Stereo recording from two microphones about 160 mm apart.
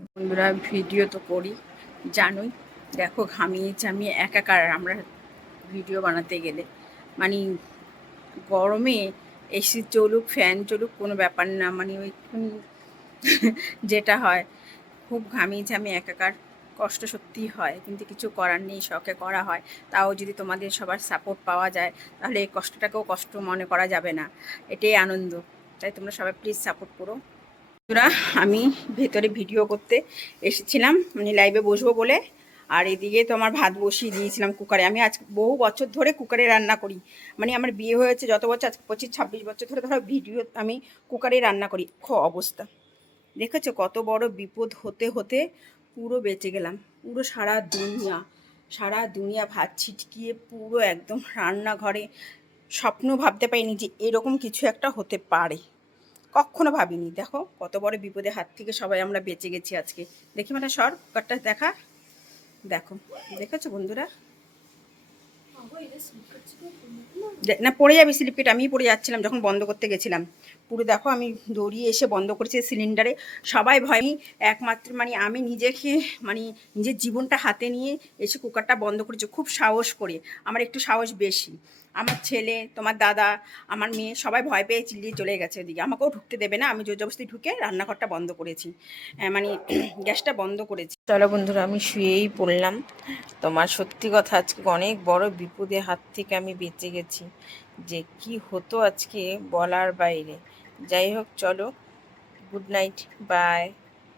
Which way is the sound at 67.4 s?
Centre (ahead or behind).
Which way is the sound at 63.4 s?
15° left (ahead or behind).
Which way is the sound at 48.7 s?
30° left (ahead or behind).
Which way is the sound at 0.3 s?
10° right (ahead or behind).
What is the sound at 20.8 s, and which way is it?
Speech, 10° right (ahead or behind).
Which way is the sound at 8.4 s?
10° right (ahead or behind).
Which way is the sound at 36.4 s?
5° right (ahead or behind).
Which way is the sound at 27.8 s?
5° right (ahead or behind).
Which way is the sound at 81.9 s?
15° right (ahead or behind).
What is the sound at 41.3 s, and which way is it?
Speech, centre (ahead or behind).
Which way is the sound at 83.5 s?
Centre (ahead or behind).